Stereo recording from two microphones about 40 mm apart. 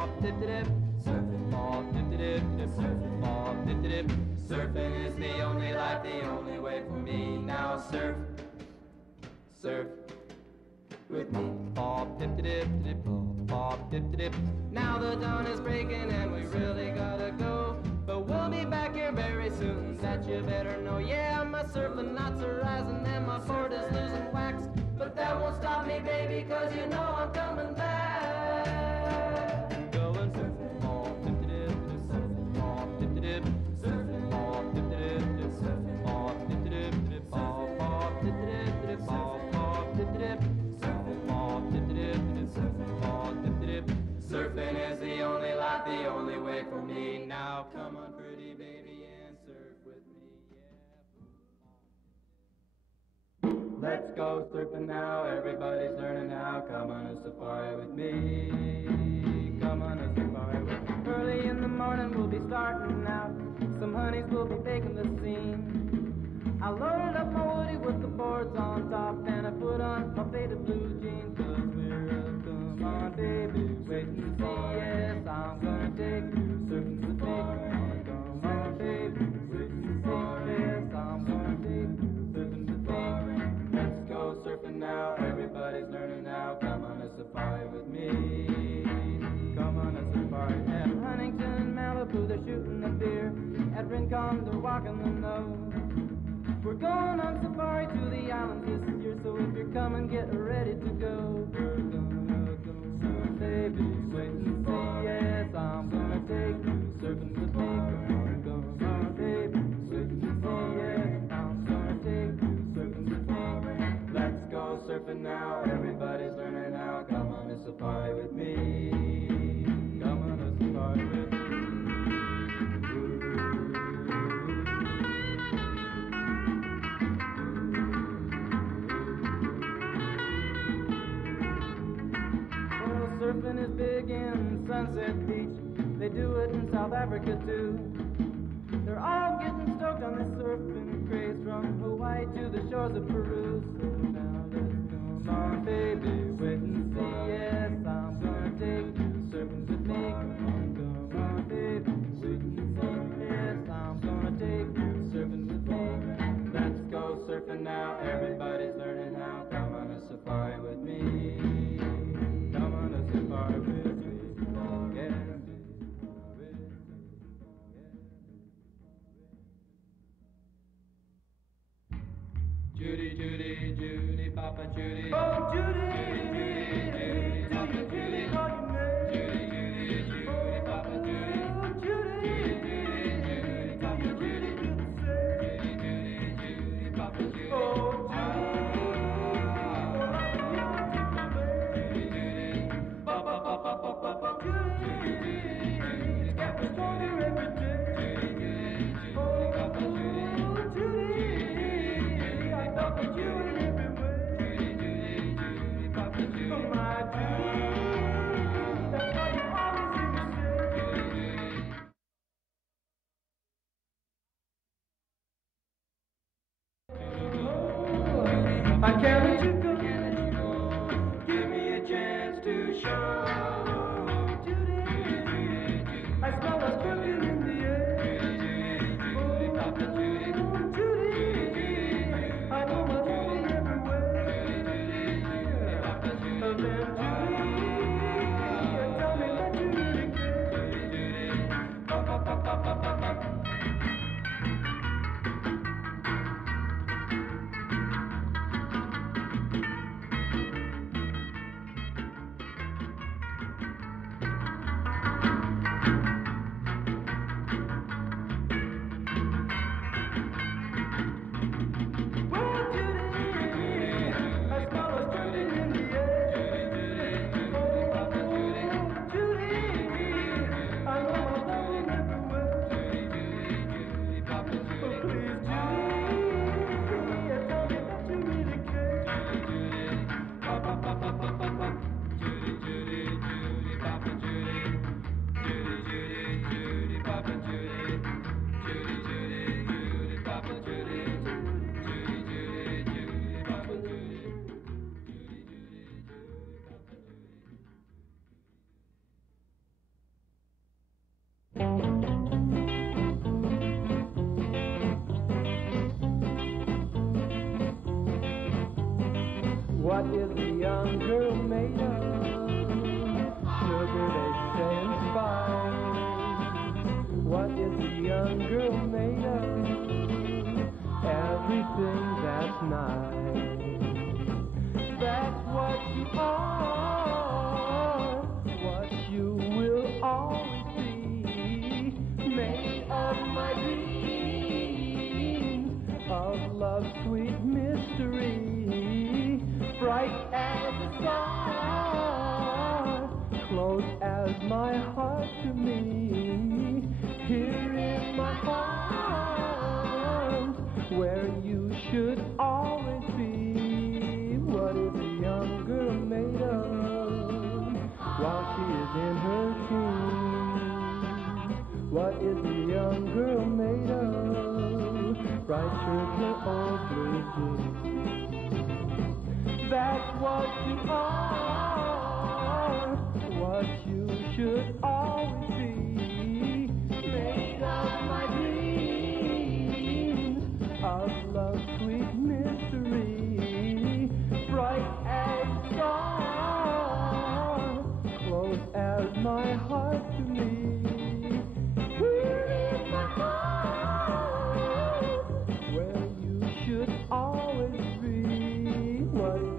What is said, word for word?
Surfing is the only life, the only way for me. Now surf, surf with me. Bob, dip, dip, dip, bob, dip, dip. Now the dawn is breaking and we really gotta go, but we'll be back here very soon, that you better know. Yeah, my surfing knots are rising and my board is losing wax, but that won't stop me, baby, cause you know I'm coming back. Going surfing, bob, dip, dip, dip, surfing, bob, dip, dip, surfing, bob, dip, dip, dip, surfing, bob, dip, dip, dip, bob, bob, dip, dip, dip, bob, bob, dip, dip, surfing, bob, dip, dip, dip, surfing, bob, dip, dip. Surfing is the only life, the only way for me. Now come on, pretty baby, and surf with me, yeah. Let's go surfing now, everybody's learning how. Come on a safari with me, come on a safari with me. Early in the morning we'll be starting out, some honeys will be baking the scene. I loaded up my woody with the boards on top, and I put on my faded blue jeans, cause we're a come on baby, waiting to see, yes, I'm gonna take you surfing with me. Come on baby, waiting to see, yes, I'm gonna take you surfing with me. Let's go surfing now, everybody's learning now. Come on a safari with me, come on a safari. At Huntington and Malibu they're shooting the beer, at Rincon they're walking the nose. We're going on safari to the islands this year, so if you're coming, get ready to go. We're gonna go surf, baby, waiting to see, yes, I'm gonna take you surfing with me. Come on, baby, waiting to see, yes, I'm gonna take you surfing with me. Let's go surfing now, everybody's learning how. Come on a safari with me, come on a safari with me. Surfing is big in Sunset Beach, they do it in South Africa too. They're all getting stoked on this surfing craze, from Hawaii to the shores of Peru. So now let's come on baby, waiting to see, yes, I'm gonna take you surfing with me. Come on baby, waiting to see, yes, I'm gonna take you surfing with me. Let's go surfing now, everybody's learning how. Come on a safari with me, come on a safari with me, yeah. Judy, Judy, Judy, Papa Judy. Oh, Judy, Judy, Judy, Papa Judy. Judy, Judy, Judy, Papa Judy. Judy, Judy, Judy, Papa Judy. Judy, Judy, Judy, Papa Judy. Oh, Judy. I can't let you go. Give me a chance to show. I smell us cooking in the air. Oh, Judy, I know my Judy everywhere. And then Judy, tell me that you really care. Up, up, up, up, up, up, up. What is a young girl made of? Sugar, they say, and spice. What is a young girl made of? Everything that's nice. That's what you are, what you will always be. Made of my dreams, of love's sweet mystery. Bright as a star, close as my heart to me. Here in my arms, where you should always be. What is a young girl made of while she is in her shoes? What is a young girl made of? Bright shirt or blue jeans. That's what you are, what you should always be. Made of my dreams, of love's sweet mystery. Bright as star, close as my heart to me. Here is my heart, where you should always be. What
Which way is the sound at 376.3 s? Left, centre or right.
Left.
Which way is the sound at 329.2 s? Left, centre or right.
Left.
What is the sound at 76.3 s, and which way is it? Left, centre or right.
Music, left.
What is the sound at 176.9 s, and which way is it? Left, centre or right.
Music, left.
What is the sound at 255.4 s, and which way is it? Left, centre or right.
Music, left.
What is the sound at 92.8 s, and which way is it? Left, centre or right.
Music, left.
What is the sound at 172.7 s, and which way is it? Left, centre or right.
Mantra, left.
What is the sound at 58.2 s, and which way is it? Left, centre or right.
Music, left.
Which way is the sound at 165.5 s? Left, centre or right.
Left.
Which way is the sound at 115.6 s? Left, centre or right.
Left.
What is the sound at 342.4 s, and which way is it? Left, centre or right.
Music, left.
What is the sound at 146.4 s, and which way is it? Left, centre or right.
Music, left.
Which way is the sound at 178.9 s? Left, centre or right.
Left.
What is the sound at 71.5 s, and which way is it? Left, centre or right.
Music, left.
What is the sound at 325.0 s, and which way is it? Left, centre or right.
Music, left.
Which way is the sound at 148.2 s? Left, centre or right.
Left.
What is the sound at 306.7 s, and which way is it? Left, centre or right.
Music, left.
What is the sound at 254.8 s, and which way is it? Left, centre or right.
Music, left.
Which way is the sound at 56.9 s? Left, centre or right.
Left.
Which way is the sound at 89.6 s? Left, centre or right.
Left.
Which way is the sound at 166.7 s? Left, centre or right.
Left.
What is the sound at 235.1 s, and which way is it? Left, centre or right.
Music, left.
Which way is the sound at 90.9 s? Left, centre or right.
Left.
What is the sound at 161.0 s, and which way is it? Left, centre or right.
Music, left.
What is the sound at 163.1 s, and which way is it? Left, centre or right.
Music, left.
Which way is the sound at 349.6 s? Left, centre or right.
Left.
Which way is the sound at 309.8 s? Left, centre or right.
Left.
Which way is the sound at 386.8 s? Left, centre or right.
Left.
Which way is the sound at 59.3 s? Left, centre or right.
Centre.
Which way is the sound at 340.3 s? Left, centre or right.
Left.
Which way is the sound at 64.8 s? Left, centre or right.
Left.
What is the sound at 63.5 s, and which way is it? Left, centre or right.
Music, left.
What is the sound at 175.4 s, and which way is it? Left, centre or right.
Music, left.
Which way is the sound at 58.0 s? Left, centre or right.
Left.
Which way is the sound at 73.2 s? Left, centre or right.
Left.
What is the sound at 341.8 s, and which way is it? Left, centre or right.
Music, left.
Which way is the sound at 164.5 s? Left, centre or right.
Left.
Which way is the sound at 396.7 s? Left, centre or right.
Left.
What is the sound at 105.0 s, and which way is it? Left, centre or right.
Music, left.